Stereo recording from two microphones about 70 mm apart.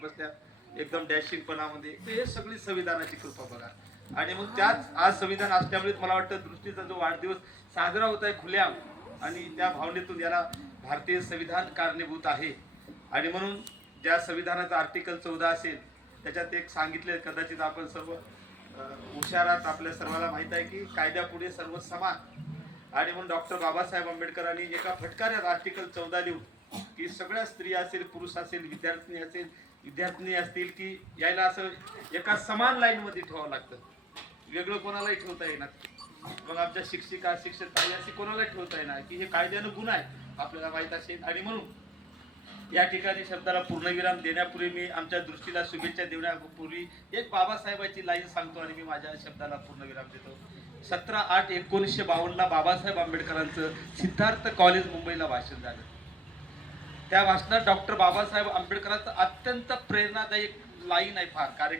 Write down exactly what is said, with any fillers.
एकदम डॅशिंगपणामध्ये हे सगळी संविधानाची कृपा बघा. आणि मग त्याच आज संविधान असल्यामुळे मला वाटतं दृष्टीचा जो वाढदिवस साजरा होत आहे खुल्या आणि त्या भावनेतून याला भारतीय संविधान कारणीभूत आहे. आणि म्हणून ज्या संविधानाचा आर्टिकल चौदा असेल त्याच्यात एक सांगितले, कदाचित आपण सर्व हुशारात आपल्या सर्वांना माहित आहे की कायद्यापुढे सर्व समान. आणि म्हणून डॉक्टर बाबासाहेब आंबेडकरांनी एका फटकाऱ्यात आर्टिकल चौदा लिहून की सगळ्या स्त्री असेल, पुरुष असेल, विद्यार्थी असेल, विद्यार्थी असतील की यायला असं एका समान लाईन मध्ये ठेवावं लागतं, वेगळं कोणालाही ठेवता येणार. मग आमच्या शिक्षिका शिक्षक अशी कोणालाही ठेवता येणार की हे कायद्यानं गुन्हा आहे आपल्याला माहित असेल. आणि म्हणून या ठिकाणी शब्दाला पूर्णविराम देण्यापूर्वी मी आमच्या दृष्टीला शुभेच्छा देण्यापूर्वी एक बाबासाहेबांची लाईन सांगतो आणि मी माझ्या शब्दाला पूर्णविराम देतो. सतरा आठ एकोणीसशे बावन्नला बाबासाहेब आंबेडकरांचं सिद्धार्थ कॉलेज मुंबईला भाषण झालं. त्या भाषणात डॉक्टर बाबासाहेब आंबेडकरांचं अत्यंत प्रेरणादायक लाईन आहे फार. कार्यक्रम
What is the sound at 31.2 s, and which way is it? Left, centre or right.
Speech, right.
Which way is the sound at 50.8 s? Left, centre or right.
Right.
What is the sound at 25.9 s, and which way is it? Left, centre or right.
Speech, right.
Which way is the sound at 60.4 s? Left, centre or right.
Centre.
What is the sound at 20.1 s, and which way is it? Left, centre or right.
A man's voice, right.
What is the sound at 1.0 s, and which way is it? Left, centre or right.
A man's voice, right.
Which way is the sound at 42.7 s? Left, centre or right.
Right.